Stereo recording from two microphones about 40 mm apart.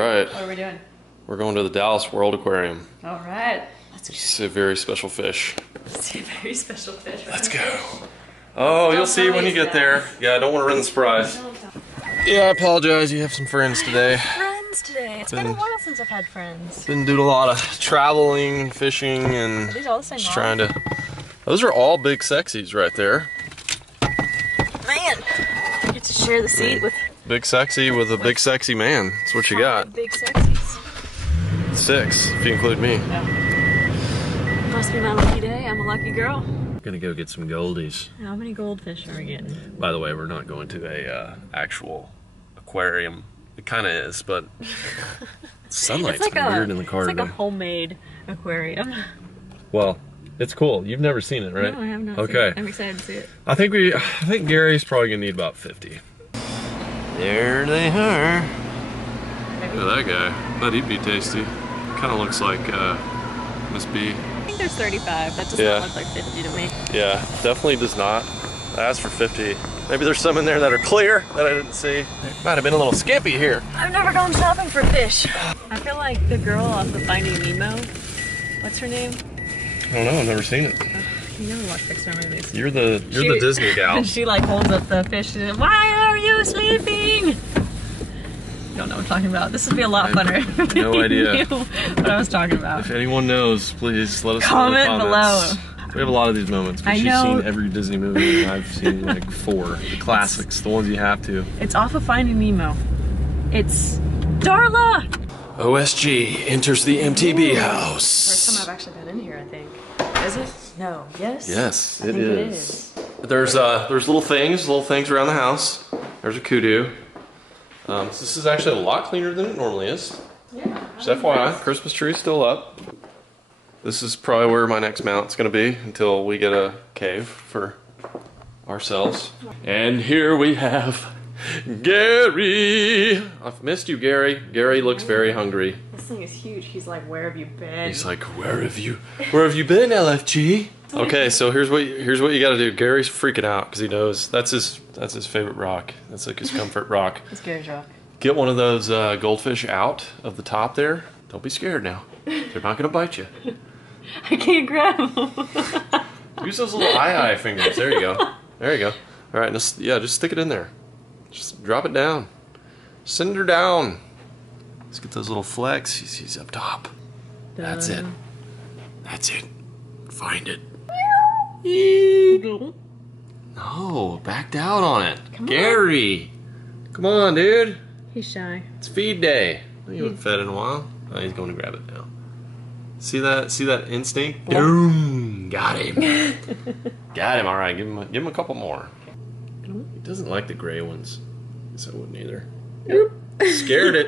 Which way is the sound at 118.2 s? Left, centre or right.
Centre.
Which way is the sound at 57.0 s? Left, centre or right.
Centre.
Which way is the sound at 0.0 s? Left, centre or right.
Centre.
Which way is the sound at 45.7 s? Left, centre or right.
Centre.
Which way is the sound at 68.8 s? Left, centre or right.
Centre.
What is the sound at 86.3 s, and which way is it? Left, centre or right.
Vehicle, centre.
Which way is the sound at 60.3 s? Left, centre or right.
Centre.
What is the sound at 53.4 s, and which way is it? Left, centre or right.
Speech, centre.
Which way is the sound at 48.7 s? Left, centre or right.
Right.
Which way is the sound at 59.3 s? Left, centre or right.
Centre.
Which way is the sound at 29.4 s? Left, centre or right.
Left.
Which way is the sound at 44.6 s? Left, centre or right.
Right.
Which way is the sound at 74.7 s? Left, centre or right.
Right.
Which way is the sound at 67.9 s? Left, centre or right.
Right.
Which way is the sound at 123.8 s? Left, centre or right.
Centre.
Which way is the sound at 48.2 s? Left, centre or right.
Centre.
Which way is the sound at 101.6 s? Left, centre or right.
Centre.